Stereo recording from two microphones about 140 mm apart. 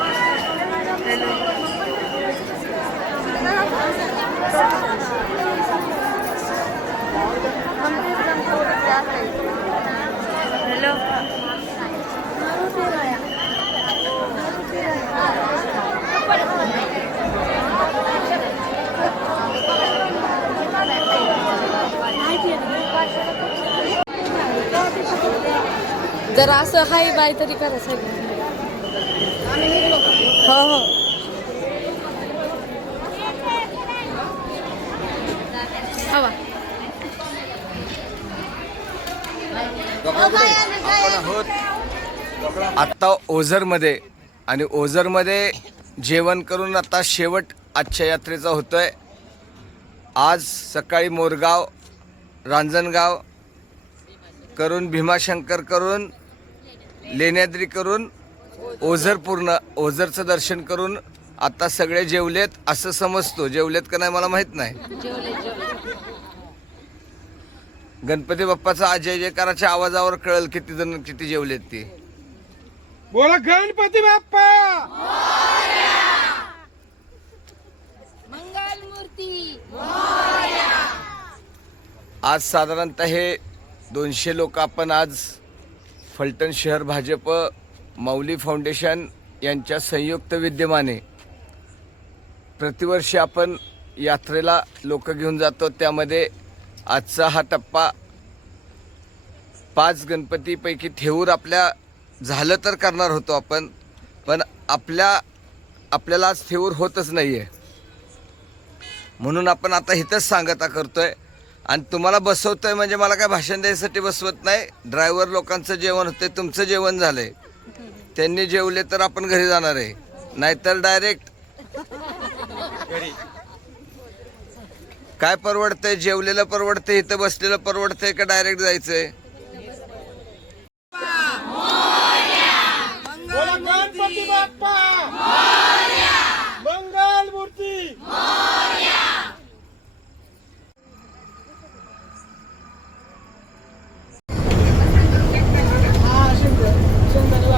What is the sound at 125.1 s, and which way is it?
A man's voice, centre (ahead or behind).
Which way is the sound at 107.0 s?
10° right (ahead or behind).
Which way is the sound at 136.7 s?
35° right (ahead or behind).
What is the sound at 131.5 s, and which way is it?
Crowd, 5° left (ahead or behind).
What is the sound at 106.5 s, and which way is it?
Speech, 20° right (ahead or behind).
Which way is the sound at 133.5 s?
30° right (ahead or behind).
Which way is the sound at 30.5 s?
15° left (ahead or behind).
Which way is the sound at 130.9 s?
Centre (ahead or behind).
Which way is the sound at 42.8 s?
Centre (ahead or behind).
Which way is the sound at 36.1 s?
90° right.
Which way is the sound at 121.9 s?
35° left (ahead or behind).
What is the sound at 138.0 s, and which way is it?
Battle cry, centre (ahead or behind).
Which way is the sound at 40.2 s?
30° right (ahead or behind).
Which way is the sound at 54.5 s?
5° left (ahead or behind).